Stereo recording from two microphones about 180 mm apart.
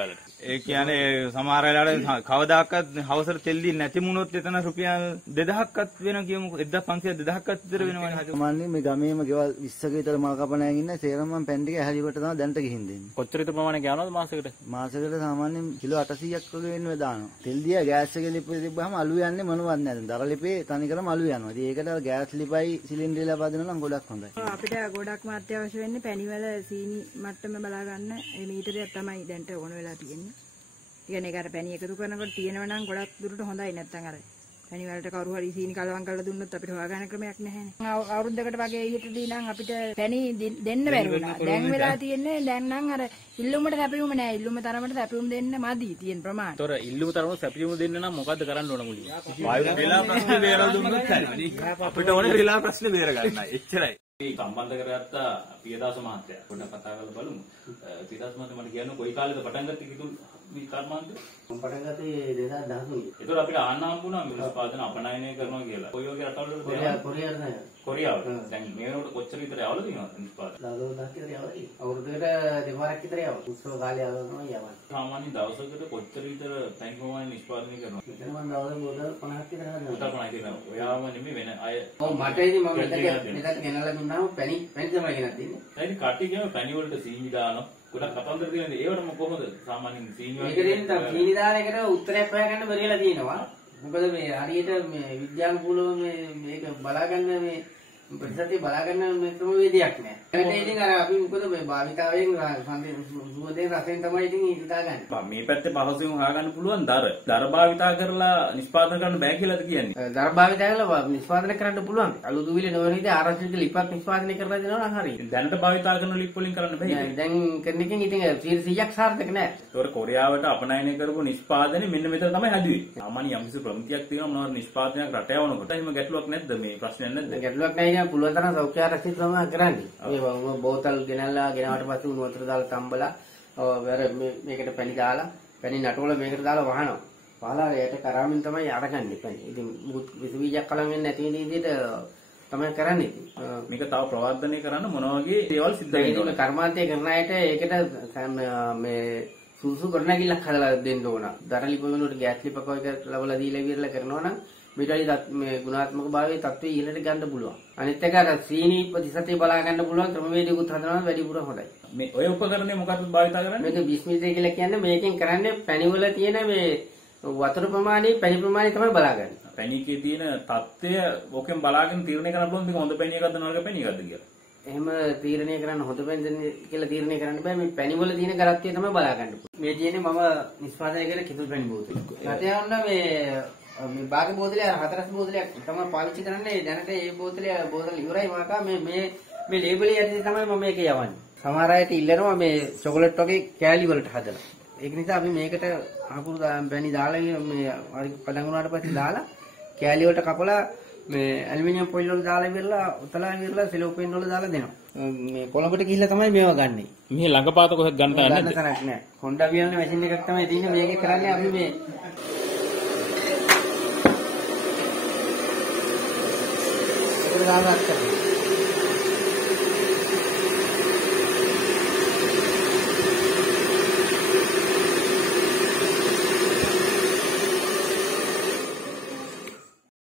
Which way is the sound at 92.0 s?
10° right (ahead or behind).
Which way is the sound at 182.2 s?
Centre (ahead or behind).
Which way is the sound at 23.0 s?
Centre (ahead or behind).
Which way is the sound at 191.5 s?
10° right (ahead or behind).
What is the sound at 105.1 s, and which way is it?
Speech, 15° left (ahead or behind).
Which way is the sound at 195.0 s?
Centre (ahead or behind).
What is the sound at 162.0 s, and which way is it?
A man's voice, 20° left (ahead or behind).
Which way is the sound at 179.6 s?
10° right (ahead or behind).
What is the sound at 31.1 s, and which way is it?
Speech, 5° right (ahead or behind).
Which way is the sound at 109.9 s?
Centre (ahead or behind).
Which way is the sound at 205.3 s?
40° right (ahead or behind).